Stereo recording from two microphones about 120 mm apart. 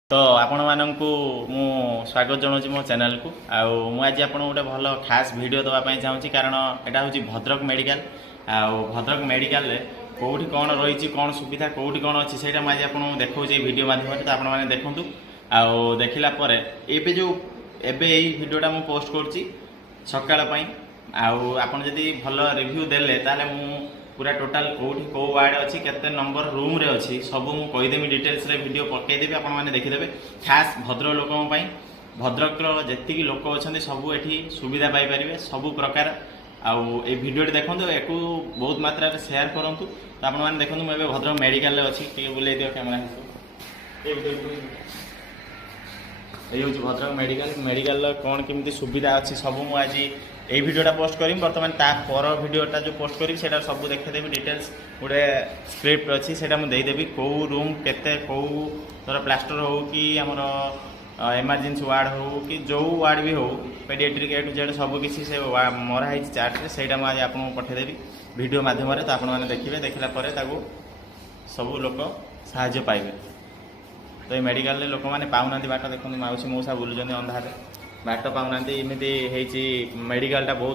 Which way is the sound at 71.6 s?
15° left (ahead or behind).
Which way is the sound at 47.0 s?
40° left (ahead or behind).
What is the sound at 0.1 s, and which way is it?
A man's voice, 35° left (ahead or behind).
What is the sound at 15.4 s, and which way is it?
A man's voice, 35° left (ahead or behind).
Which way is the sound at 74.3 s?
25° left (ahead or behind).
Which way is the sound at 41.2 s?
35° left (ahead or behind).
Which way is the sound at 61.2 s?
20° left (ahead or behind).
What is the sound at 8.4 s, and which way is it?
A man's voice, 35° left (ahead or behind).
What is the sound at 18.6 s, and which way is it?
A man's voice, 35° left (ahead or behind).